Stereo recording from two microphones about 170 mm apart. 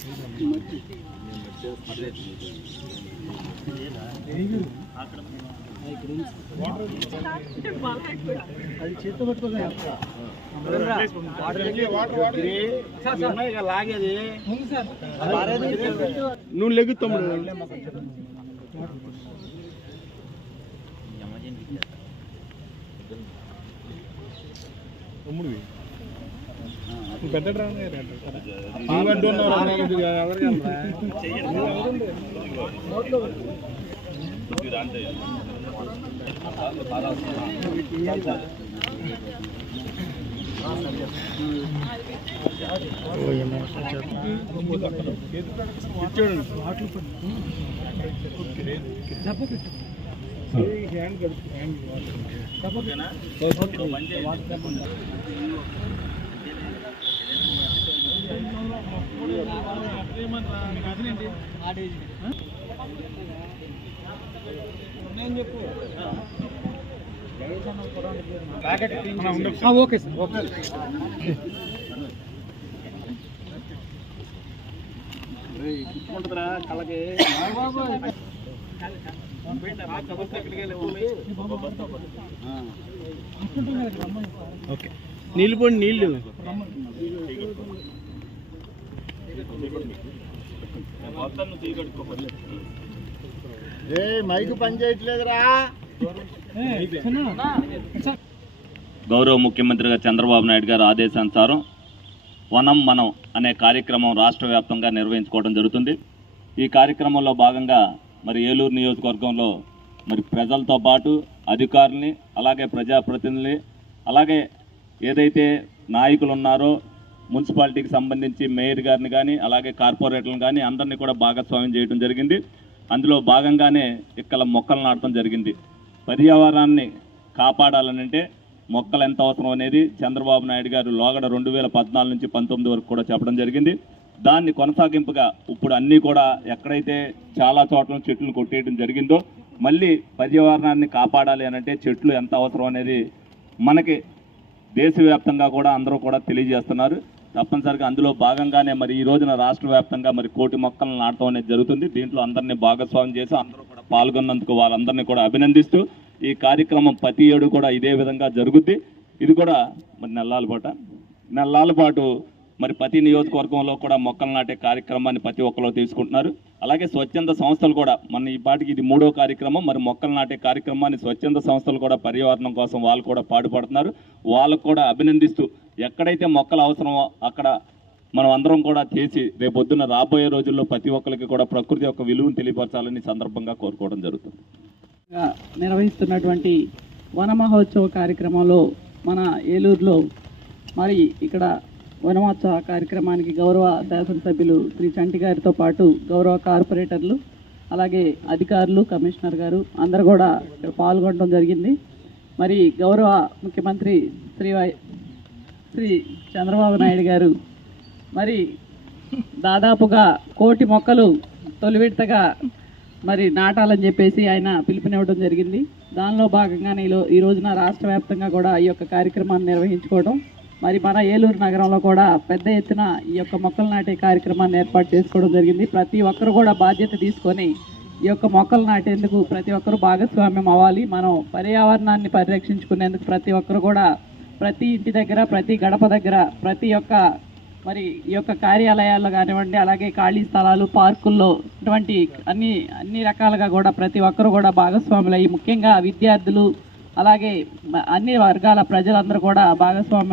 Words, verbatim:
అది చేత్తో పట్టుకోగా లాగేది నువ్వు లెగుతాము పెద్ద ఓకే సార్ ఓకే ఉంటుందిరా కళ్ళకి ఓకే నీళ్ళు పోండి నీళ్ళు మైకు పని చేయట్లేదురా. గౌరవ ముఖ్యమంత్రిగా చంద్రబాబు నాయుడు గారి ఆదేశానుసారం వనం మనం అనే కార్యక్రమం రాష్ట్ర వ్యాప్తంగా నిర్వహించుకోవడం జరుగుతుంది. ఈ కార్యక్రమంలో భాగంగా మరి ఏలూరు నియోజకవర్గంలో మరి ప్రజలతో పాటు అధికారుల్ని అలాగే ప్రజాప్రతినిధుల్ని అలాగే ఏదైతే నాయకులు ఉన్నారో మున్సిపాలిటీకి సంబంధించి మేయర్ గారిని కానీ అలాగే కార్పొరేటర్లను కానీ అందరినీ కూడా భాగస్వామ్యం చేయడం జరిగింది. అందులో భాగంగానే ఇక్కడ మొక్కలు నాటడం జరిగింది. పర్యావరణాన్ని కాపాడాలనంటే మొక్కలు ఎంత అవసరం అనేది చంద్రబాబు నాయుడు గారు లోగడ రెండు వేల పద్నాలుగు నుంచి పంతొమ్మిది వరకు కూడా చెప్పడం జరిగింది. దాన్ని కొనసాగింపుగా ఇప్పుడు అన్నీ కూడా ఎక్కడైతే చాలా చోట్ల చెట్లు కొట్టేయడం జరిగిందో మళ్ళీ పర్యావరణాన్ని కాపాడాలి అనంటే చెట్లు ఎంత అవసరం అనేది మనకి దేశవ్యాప్తంగా కూడా అందరూ కూడా తెలియజేస్తున్నారు. తప్పనిసరిగా అందులో భాగంగానే మరి ఈ రోజున రాష్ట్ర వ్యాప్తంగా మరి కోటి మొక్కలను నాటడం అనేది జరుగుతుంది. దీంట్లో అందరినీ భాగస్వామ్యం చేసి అందరూ కూడా పాల్గొన్నందుకు వాళ్ళందరినీ కూడా అభినందిస్తూ ఈ కార్యక్రమం ప్రతి ఏడు కూడా ఇదే విధంగా జరుగుద్ది. ఇది కూడా మరి నెలల పాట నెలల పాటు మరి ప్రతి నియోజకవర్గంలో కూడా మొక్కలు నాటే కార్యక్రమాన్ని ప్రతి ఒక్కరు తీసుకుంటున్నారు. అలాగే స్వచ్ఛంద సంస్థలు కూడా మన ఈ పాటికి ఇది మూడో కార్యక్రమం. మరి మొక్కలు నాటే కార్యక్రమాన్ని స్వచ్ఛంద సంస్థలు కూడా పర్యావరణం కోసం వాళ్ళు కూడా పాటుపడుతున్నారు. వాళ్ళకు కూడా అభినందిస్తూ ఎక్కడైతే మొక్కలు అవసరమో అక్కడ మనం అందరం కూడా చేసి రేపొద్దున రాబోయే రోజుల్లో ప్రతి ఒక్కరికి కూడా ప్రకృతి యొక్క విలువను తెలియపరచాలని సందర్భంగా కోరుకోవడం జరుగుతుంది. నిర్వహిస్తున్నటువంటి వన మహోత్సవ కార్యక్రమంలో మన ఏలూరులో మరి ఇక్కడ వనమహోత్సవ కార్యక్రమానికి గౌరవ శాసనసభ్యులు శ్రీ చంటి గారితో పాటు గౌరవ కార్పొరేటర్లు అలాగే అధికారులు కమిషనర్ గారు అందరూ కూడా పాల్గొనడం జరిగింది. మరి గౌరవ ముఖ్యమంత్రి శ్రీ శ్రీ చంద్రబాబు నాయుడు గారు మరి దాదాపుగా కోటి మొక్కలు తొలి విడతగా మరి నాటాలని చెప్పేసి ఆయన పిలుపునివ్వడం జరిగింది. దానిలో భాగంగానే ఈ రోజున రాష్ట్ర వ్యాప్తంగా కూడా ఈ యొక్క కార్యక్రమాన్ని నిర్వహించుకోవడం మరి మన ఏలూరు నగరంలో కూడా పెద్ద ఎత్తున ఈ యొక్క మొక్కలు నాటే కార్యక్రమాన్ని ఏర్పాటు చేసుకోవడం జరిగింది. ప్రతి ఒక్కరు కూడా బాధ్యత తీసుకొని ఈ యొక్క మొక్కలు నాటేందుకు ప్రతి ఒక్కరు భాగస్వామ్యం అవ్వాలి. మనం పర్యావరణాన్ని పరిరక్షించుకునేందుకు ప్రతి ఒక్కరు కూడా ప్రతి ఇంటి దగ్గర ప్రతి గడప దగ్గర ప్రతి ఒక్క మరి ఈ యొక్క కార్యాలయాల్లో కానివ్వండి అలాగే ఖాళీ స్థలాలు పార్కుల్లో ఇటువంటి అన్ని అన్ని రకాలుగా కూడా ప్రతి ఒక్కరు కూడా భాగస్వాములు అయ్యి ముఖ్యంగా విద్యార్థులు అలాగే అన్ని వర్గాల ప్రజలందరూ కూడా భాగస్వామ్యం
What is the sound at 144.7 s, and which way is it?
A man's voice, 65° right (ahead or behind).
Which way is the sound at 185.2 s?
45° right (ahead or behind).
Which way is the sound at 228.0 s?
60° right (ahead or behind).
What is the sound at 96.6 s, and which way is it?
Speech, 40° right (ahead or behind).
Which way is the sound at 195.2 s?
55° right (ahead or behind).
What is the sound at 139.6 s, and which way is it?
A man's voice, 80° right.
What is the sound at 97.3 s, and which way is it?
A man's voice, 25° right (ahead or behind).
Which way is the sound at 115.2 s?
65° right (ahead or behind).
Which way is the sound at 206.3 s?
50° right (ahead or behind).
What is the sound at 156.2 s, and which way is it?
Speech, 10° left (ahead or behind).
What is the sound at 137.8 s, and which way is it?
Speech, 45° right (ahead or behind).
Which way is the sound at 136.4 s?
65° right (ahead or behind).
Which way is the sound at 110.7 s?
40° right (ahead or behind).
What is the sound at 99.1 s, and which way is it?
A man's voice, 65° right (ahead or behind).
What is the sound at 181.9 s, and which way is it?
A man's voice, 90° right.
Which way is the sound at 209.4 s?
50° right (ahead or behind).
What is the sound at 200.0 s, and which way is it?
A man's voice, 60° right (ahead or behind).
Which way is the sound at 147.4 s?
85° right.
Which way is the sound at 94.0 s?
55° left (ahead or behind).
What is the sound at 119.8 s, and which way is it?
A man's voice, 60° right (ahead or behind).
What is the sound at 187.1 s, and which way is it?
A man's voice, 55° right (ahead or behind).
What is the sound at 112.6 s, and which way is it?
A man's voice, 60° right (ahead or behind).